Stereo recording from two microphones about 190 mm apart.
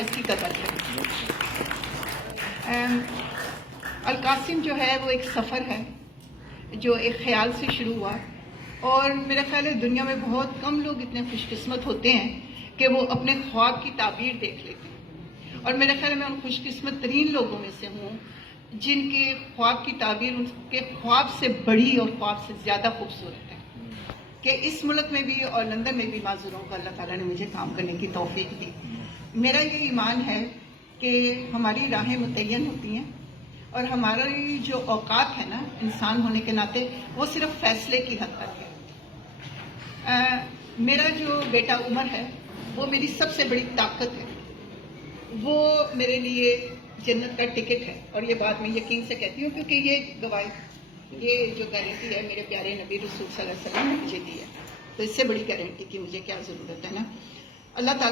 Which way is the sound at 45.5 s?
30° left (ahead or behind).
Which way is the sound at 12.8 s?
5° left (ahead or behind).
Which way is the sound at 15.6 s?
10° left (ahead or behind).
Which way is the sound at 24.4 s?
15° left (ahead or behind).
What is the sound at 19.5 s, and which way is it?
A man's voice, 5° left (ahead or behind).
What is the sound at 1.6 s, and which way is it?
Run, 50° right (ahead or behind).